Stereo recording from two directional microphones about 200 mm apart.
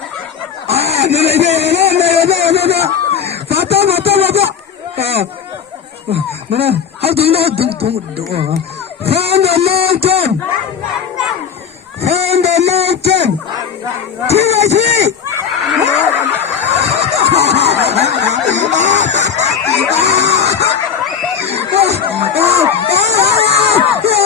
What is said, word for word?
Ah, ini ini ini ini ini ini. Mata mata mata. Ah, mana? Hal tu ini tu tu tu. From the mountain. From the mountain. Three three.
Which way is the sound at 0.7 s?
30° right (ahead or behind).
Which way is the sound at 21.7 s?
30° right (ahead or behind).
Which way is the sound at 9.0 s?
30° right (ahead or behind).